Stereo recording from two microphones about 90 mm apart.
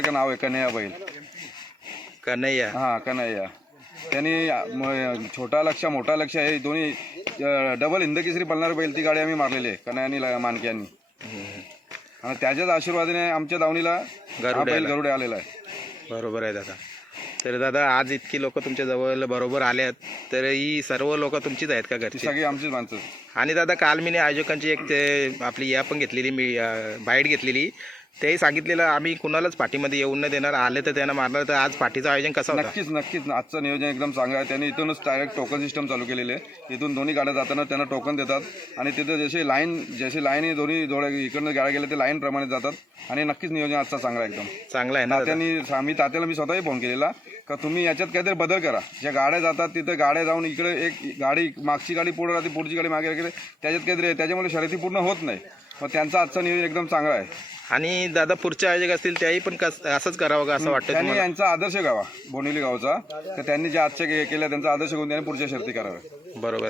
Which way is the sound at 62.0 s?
10° left (ahead or behind).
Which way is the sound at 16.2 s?
5° left (ahead or behind).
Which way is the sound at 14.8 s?
10° right (ahead or behind).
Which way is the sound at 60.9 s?
10° right (ahead or behind).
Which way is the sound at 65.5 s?
10° left (ahead or behind).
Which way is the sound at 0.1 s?
15° right (ahead or behind).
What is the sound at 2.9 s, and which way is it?
Speech, 10° right (ahead or behind).